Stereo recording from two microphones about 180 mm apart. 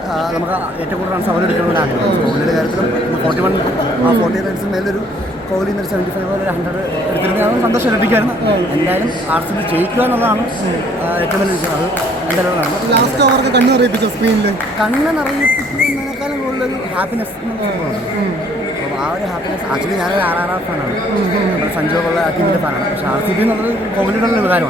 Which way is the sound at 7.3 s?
15° right (ahead or behind).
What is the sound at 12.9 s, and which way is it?
Speech, 70° right (ahead or behind).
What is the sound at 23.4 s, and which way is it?
Speech, 10° right (ahead or behind).